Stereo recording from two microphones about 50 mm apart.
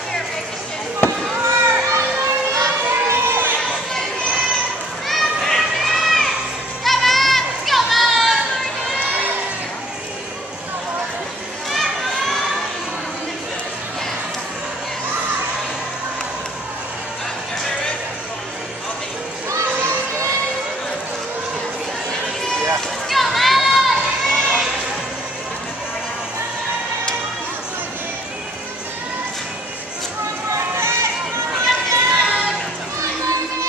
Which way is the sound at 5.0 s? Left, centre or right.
Centre.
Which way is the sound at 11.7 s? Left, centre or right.
Centre.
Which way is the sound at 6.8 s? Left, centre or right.
Centre.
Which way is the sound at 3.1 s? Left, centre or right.
Right.